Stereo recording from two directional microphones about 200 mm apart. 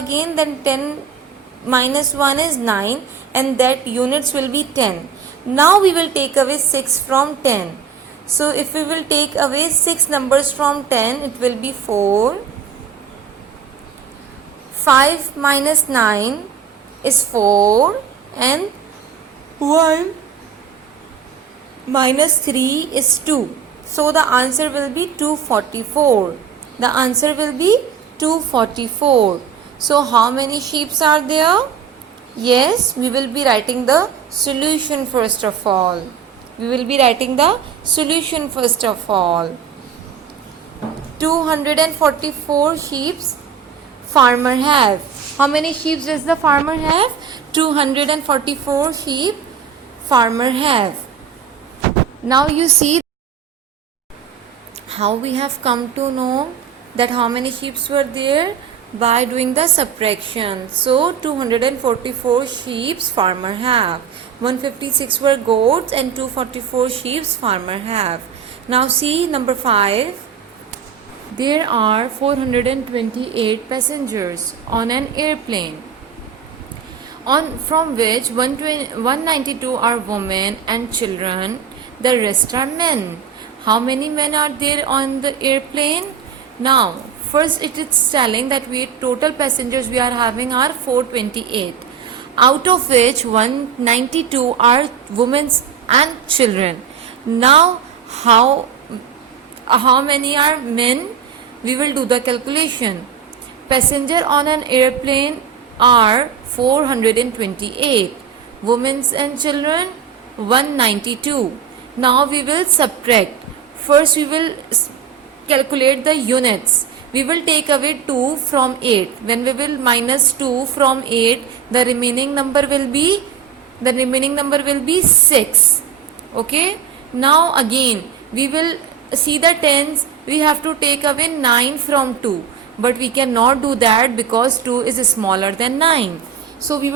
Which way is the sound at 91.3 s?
25° right (ahead or behind).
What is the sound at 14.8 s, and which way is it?
A woman's voice, 15° right (ahead or behind).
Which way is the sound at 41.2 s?
15° right (ahead or behind).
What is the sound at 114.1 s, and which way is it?
A woman's voice, 25° right (ahead or behind).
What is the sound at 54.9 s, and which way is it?
A woman's voice, 30° right (ahead or behind).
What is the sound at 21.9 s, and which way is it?
A woman's voice, 20° right (ahead or behind).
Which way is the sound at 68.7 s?
30° right (ahead or behind).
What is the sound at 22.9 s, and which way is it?
A woman's voice, 15° right (ahead or behind).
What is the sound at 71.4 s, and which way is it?
A woman's voice, 20° right (ahead or behind).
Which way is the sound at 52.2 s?
20° right (ahead or behind).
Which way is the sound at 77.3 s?
20° right (ahead or behind).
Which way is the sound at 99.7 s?
25° right (ahead or behind).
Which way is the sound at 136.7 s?
15° right (ahead or behind).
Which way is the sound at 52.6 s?
35° right (ahead or behind).